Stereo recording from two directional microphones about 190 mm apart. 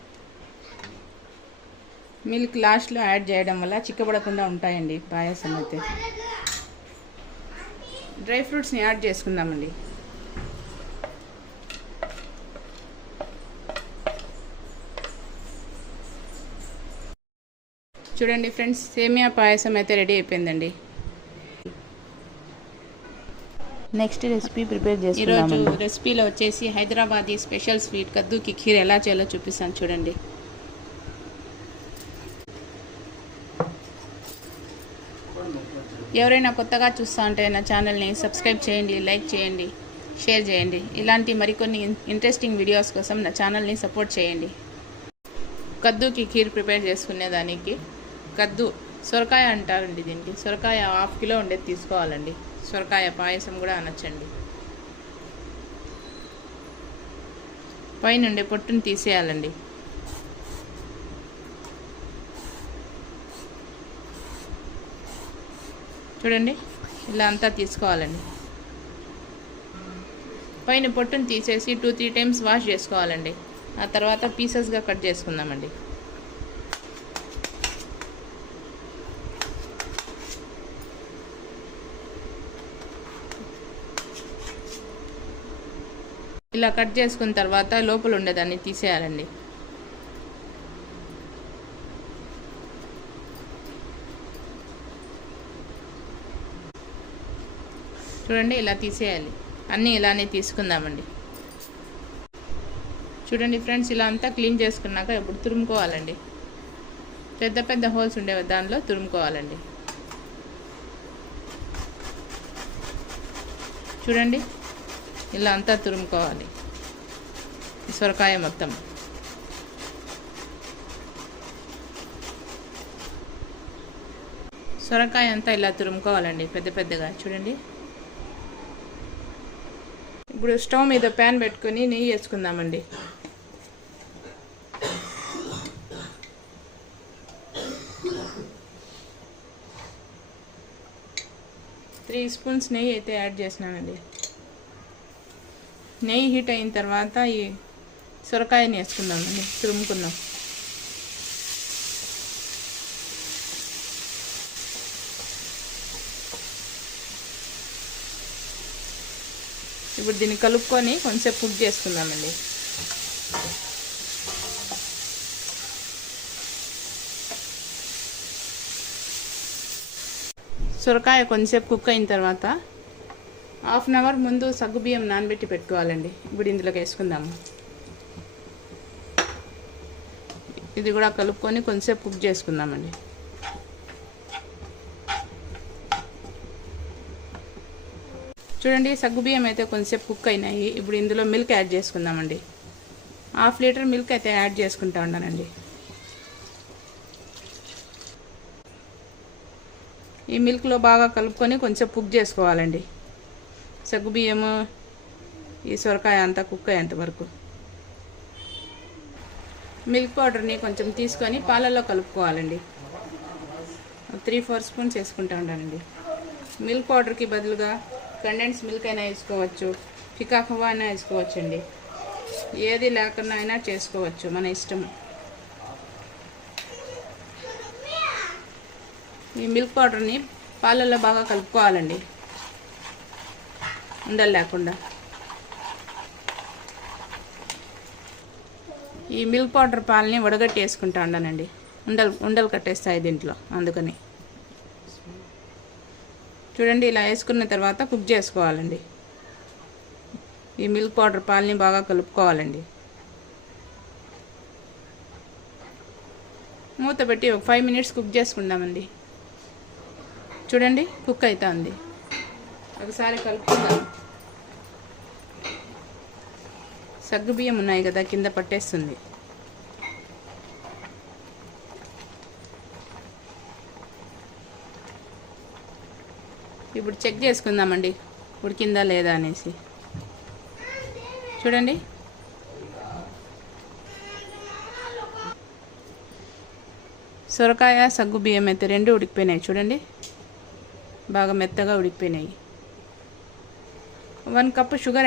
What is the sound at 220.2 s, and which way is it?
A woman's voice, 60° left (ahead or behind).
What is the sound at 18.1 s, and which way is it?
A woman's voice, 50° right (ahead or behind).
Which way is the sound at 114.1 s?
45° left (ahead or behind).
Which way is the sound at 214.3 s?
60° left (ahead or behind).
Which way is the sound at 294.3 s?
60° left (ahead or behind).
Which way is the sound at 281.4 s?
65° left (ahead or behind).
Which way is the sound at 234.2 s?
55° left (ahead or behind).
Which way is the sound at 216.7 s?
60° left (ahead or behind).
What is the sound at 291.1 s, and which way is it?
A woman's voice, 65° left (ahead or behind).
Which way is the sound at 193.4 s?
60° left (ahead or behind).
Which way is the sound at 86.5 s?
50° left (ahead or behind).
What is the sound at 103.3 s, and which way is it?
A woman's voice, 50° left (ahead or behind).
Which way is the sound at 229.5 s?
60° left (ahead or behind).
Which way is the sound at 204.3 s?
60° left (ahead or behind).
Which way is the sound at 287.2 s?
60° left (ahead or behind).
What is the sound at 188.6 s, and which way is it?
Speech, 60° left (ahead or behind).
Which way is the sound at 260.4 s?
60° left (ahead or behind).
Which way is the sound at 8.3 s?
55° right (ahead or behind).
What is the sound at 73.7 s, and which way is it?
Speech, 40° left (ahead or behind).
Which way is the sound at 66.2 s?
50° left (ahead or behind).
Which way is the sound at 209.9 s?
60° left (ahead or behind).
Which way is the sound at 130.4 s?
60° left (ahead or behind).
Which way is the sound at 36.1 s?
40° left (ahead or behind).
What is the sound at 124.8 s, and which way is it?
A woman's voice, 55° left (ahead or behind).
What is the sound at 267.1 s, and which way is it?
Speech, 55° left (ahead or behind).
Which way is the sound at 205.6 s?
60° left (ahead or behind).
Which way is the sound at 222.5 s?
60° left (ahead or behind).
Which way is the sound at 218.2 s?
45° left (ahead or behind).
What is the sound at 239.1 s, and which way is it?
Speech, 65° left (ahead or behind).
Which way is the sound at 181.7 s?
65° left (ahead or behind).